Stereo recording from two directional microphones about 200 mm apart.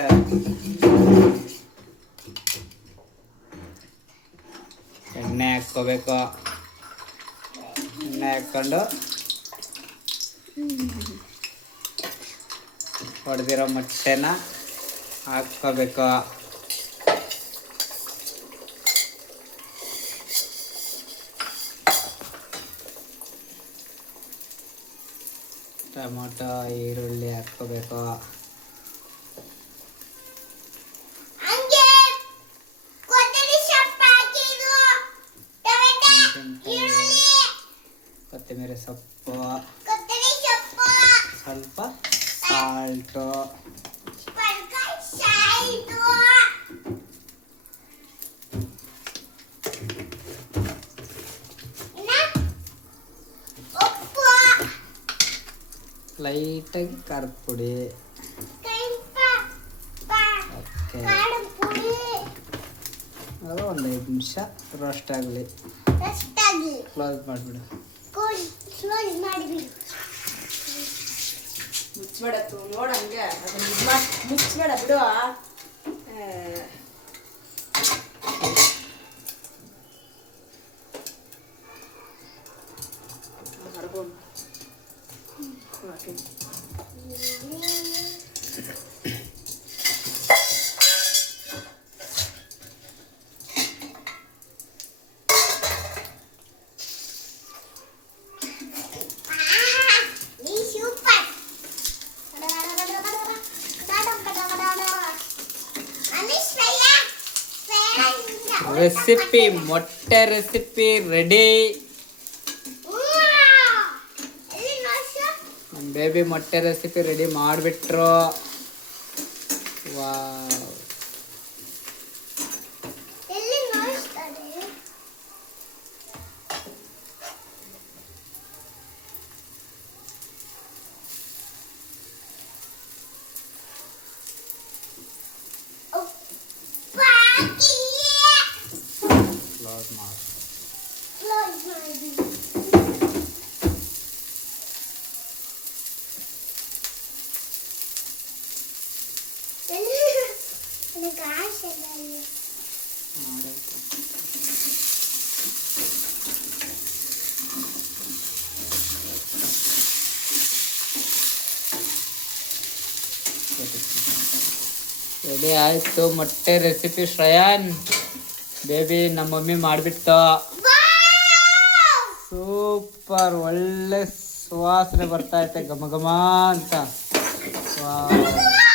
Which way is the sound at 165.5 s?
30° left (ahead or behind).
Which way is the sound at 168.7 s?
30° left (ahead or behind).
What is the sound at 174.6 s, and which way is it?
Frying, 20° left (ahead or behind).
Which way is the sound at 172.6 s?
20° left (ahead or behind).